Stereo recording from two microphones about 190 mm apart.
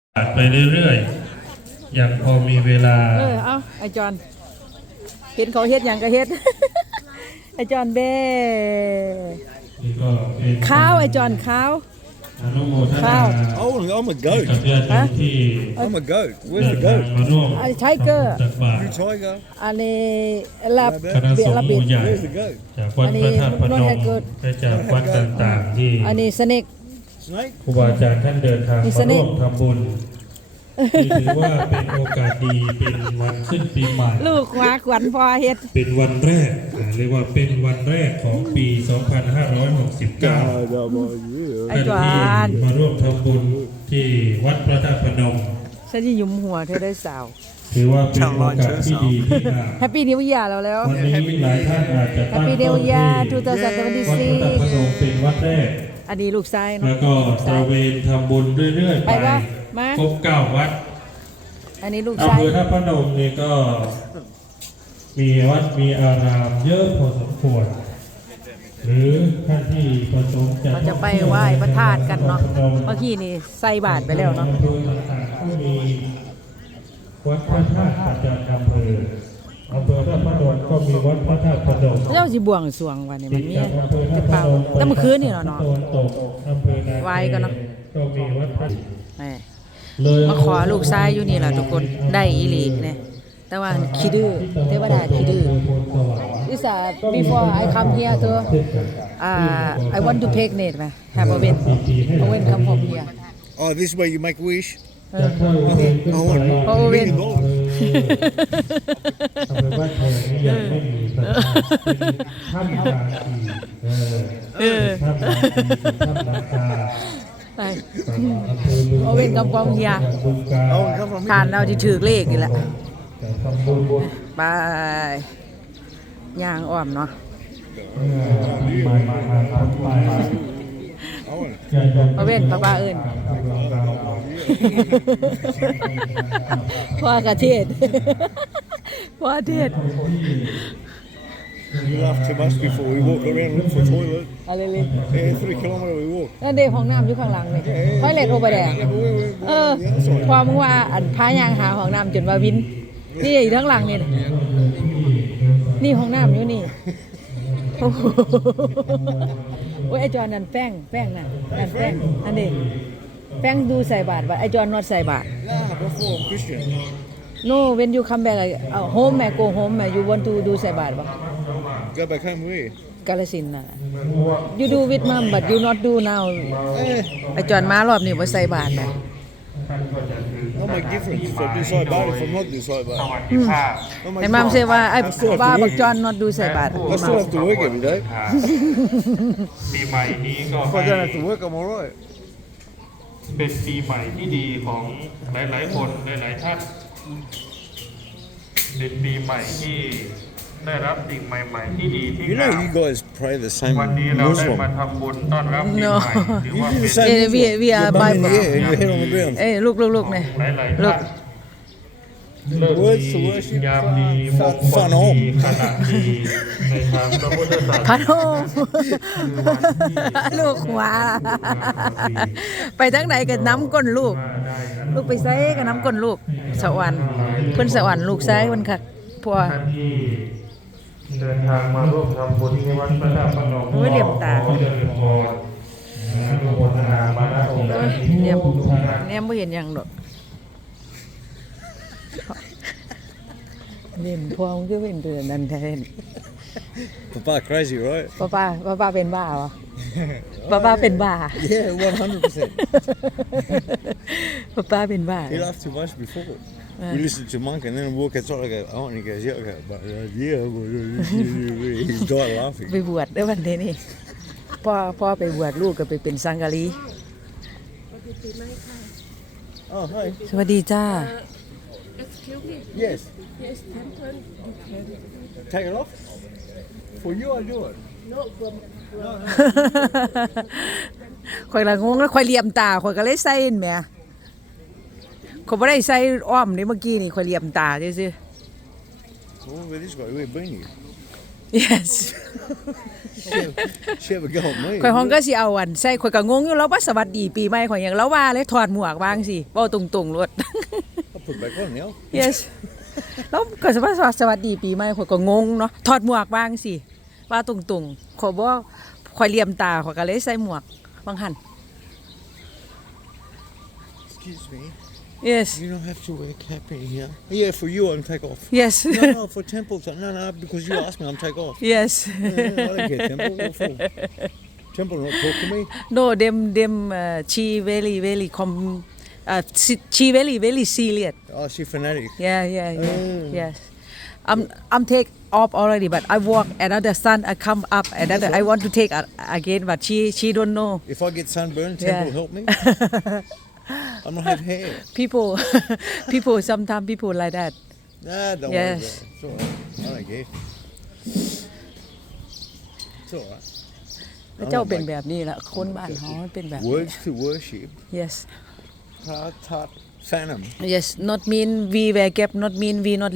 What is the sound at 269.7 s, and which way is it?
Speech, 50° left (ahead or behind).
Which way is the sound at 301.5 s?
55° left (ahead or behind).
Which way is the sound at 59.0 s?
30° right (ahead or behind).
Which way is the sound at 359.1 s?
50° left (ahead or behind).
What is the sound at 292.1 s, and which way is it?
Chuckle, 55° left (ahead or behind).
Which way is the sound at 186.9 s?
35° right (ahead or behind).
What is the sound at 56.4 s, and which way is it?
Speech, 40° right (ahead or behind).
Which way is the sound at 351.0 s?
45° left (ahead or behind).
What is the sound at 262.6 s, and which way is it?
Speech, centre (ahead or behind).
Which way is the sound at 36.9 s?
65° left (ahead or behind).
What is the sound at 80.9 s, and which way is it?
A man's voice, 50° left (ahead or behind).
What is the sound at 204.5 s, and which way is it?
A man's voice, 15° right (ahead or behind).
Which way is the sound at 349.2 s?
55° left (ahead or behind).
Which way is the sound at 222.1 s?
5° right (ahead or behind).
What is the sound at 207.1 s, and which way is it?
Speech, centre (ahead or behind).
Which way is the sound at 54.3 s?
20° right (ahead or behind).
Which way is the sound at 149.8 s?
40° right (ahead or behind).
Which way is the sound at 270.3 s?
30° left (ahead or behind).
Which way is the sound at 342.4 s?
10° right (ahead or behind).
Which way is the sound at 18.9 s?
75° right (ahead or behind).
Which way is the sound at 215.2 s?
60° right (ahead or behind).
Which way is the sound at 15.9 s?
65° right (ahead or behind).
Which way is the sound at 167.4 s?
30° right (ahead or behind).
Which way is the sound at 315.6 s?
40° left (ahead or behind).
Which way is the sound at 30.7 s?
30° right (ahead or behind).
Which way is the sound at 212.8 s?
45° left (ahead or behind).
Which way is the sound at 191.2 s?
15° left (ahead or behind).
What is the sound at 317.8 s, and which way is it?
Speech, 45° left (ahead or behind).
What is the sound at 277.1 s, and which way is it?
Speech, 55° left (ahead or behind).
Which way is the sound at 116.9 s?
20° right (ahead or behind).